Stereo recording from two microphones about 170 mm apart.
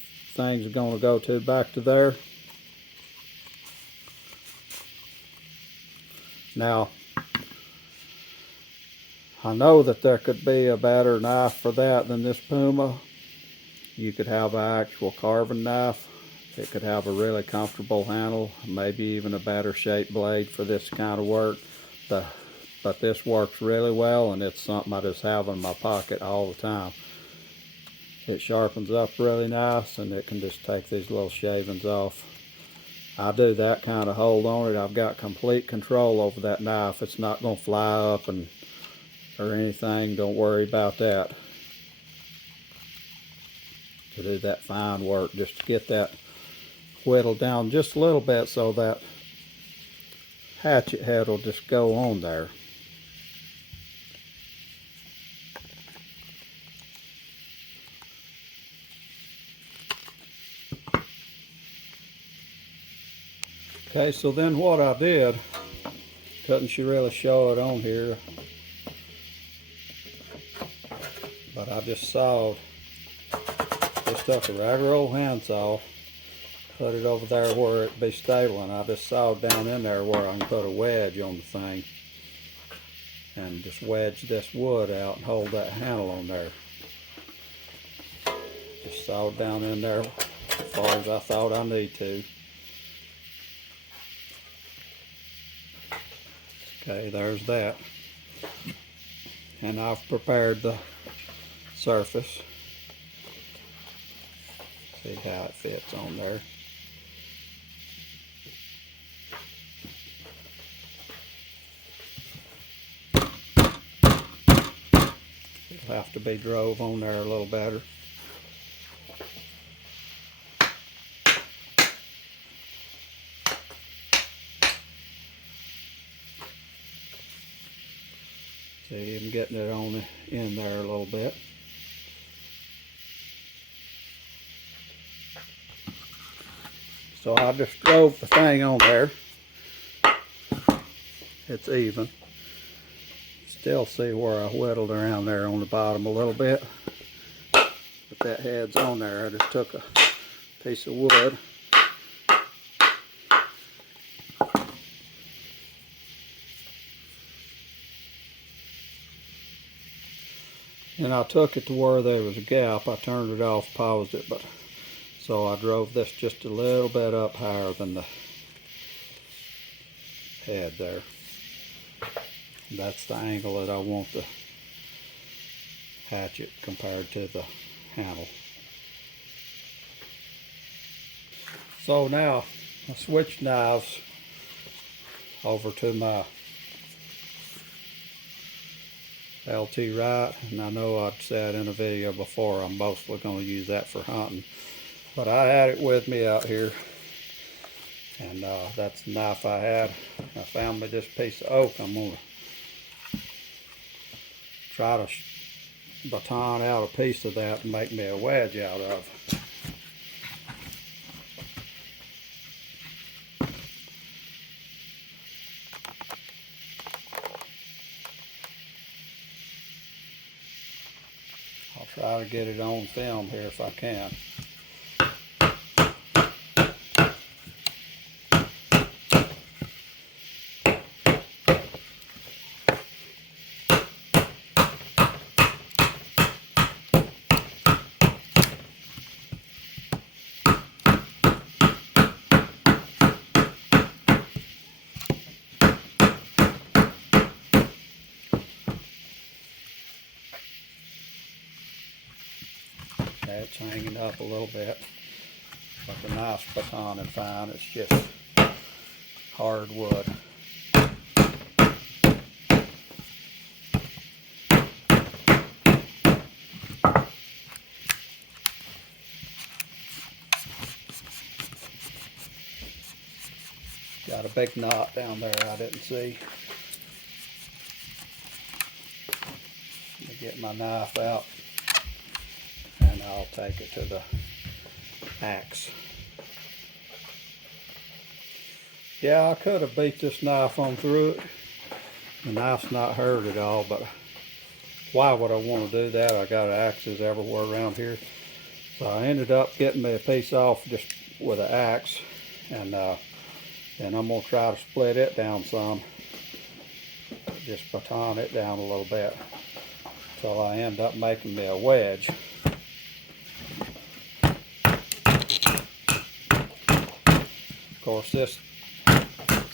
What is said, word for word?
things are going to go to back to there. Now, I know that there could be a better knife for that than this Puma. You could have an actual carving knife. It could have a really comfortable handle, maybe even a better shaped blade for this kind of work. The, but this works really well, and it's something I just have in my pocket all the time. It sharpens up really nice, and it can just take these little shavings off. I do that kind of hold on it. I've got complete control over that knife. It's not going to fly up and or anything. Don't worry about that. To do that fine work, just to get that whittled down just a little bit so that hatchet head will just go on there. Okay, so then what I did, couldn't really show it on here, but I just sawed, just took a regular old handsaw, put it over there where it'd be stable, and I just sawed down in there where I can put a wedge on the thing and just wedge this wood out and hold that handle on there. Just sawed down in there as far as I thought I need to. Okay, there's that. And I've prepared the surface. See how it fits on there. It'll have to be drove on there a little better. See, I'm getting it on in there a little bit. So I just drove the thing on there. It's even. Still see where I whittled around there on the bottom a little bit. But that head's on there. I just took a piece of wood. And I took it to where there was a gap. I turned it off, paused it, but so I drove this just a little bit up higher than the head there. That's the angle that I want the hatchet compared to the handle. So now I switched knives over to my L T Wright, and I know I'd said in a video before I'm mostly going to use that for hunting, but I had it with me out here, and uh, that's the knife I had. I found me this piece of oak. I'm going to try to baton out a piece of that and make me a wedge out of. I'll try to get it on film here if I can. It's hanging up a little bit, but the knife's baton and fine. It's just hard wood. Got a big knot down there I didn't see. Let me get my knife out. I'll take it to the axe. Yeah, I could have beat this knife on through it. The knife's not hurt at all, but why would I want to do that? I got axes everywhere around here. So I ended up getting me a piece off just with an axe, and uh, then I'm going to try to split it down some. Just baton it down a little bit until I end up making me a wedge. Of course, this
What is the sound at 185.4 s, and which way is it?
Speech, 50° right (ahead or behind).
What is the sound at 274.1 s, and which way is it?
Speech, 60° right (ahead or behind).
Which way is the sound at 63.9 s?
35° right (ahead or behind).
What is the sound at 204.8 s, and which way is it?
Speech, 45° right (ahead or behind).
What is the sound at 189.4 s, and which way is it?
Speech, 45° right (ahead or behind).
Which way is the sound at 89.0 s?
45° right (ahead or behind).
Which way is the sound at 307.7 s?
45° right (ahead or behind).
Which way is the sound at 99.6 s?
40° right (ahead or behind).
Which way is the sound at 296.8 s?
50° right (ahead or behind).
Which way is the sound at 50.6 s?
25° left (ahead or behind).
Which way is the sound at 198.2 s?
50° right (ahead or behind).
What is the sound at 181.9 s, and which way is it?
Speech, 50° right (ahead or behind).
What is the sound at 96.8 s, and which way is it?
Speech, 40° right (ahead or behind).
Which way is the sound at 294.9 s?
50° right (ahead or behind).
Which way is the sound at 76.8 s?
40° right (ahead or behind).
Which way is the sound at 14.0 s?
20° left (ahead or behind).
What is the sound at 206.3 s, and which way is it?
Speech, 40° right (ahead or behind).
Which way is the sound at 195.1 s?
55° right (ahead or behind).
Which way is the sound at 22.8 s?
25° left (ahead or behind).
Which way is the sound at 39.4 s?
25° left (ahead or behind).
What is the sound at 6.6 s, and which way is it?
Speech, 25° left (ahead or behind).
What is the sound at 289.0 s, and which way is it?
Speech, 50° right (ahead or behind).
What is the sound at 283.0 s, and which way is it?
Speech, 50° right (ahead or behind).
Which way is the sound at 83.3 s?
40° right (ahead or behind).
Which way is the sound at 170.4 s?
40° right (ahead or behind).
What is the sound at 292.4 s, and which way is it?
Speech, 40° right (ahead or behind).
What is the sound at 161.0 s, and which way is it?
Speech, 30° right (ahead or behind).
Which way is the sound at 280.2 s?
50° right (ahead or behind).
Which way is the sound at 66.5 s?
40° right (ahead or behind).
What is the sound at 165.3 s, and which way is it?
Speech, 25° right (ahead or behind).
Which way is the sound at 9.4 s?
20° left (ahead or behind).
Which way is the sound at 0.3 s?
30° left (ahead or behind).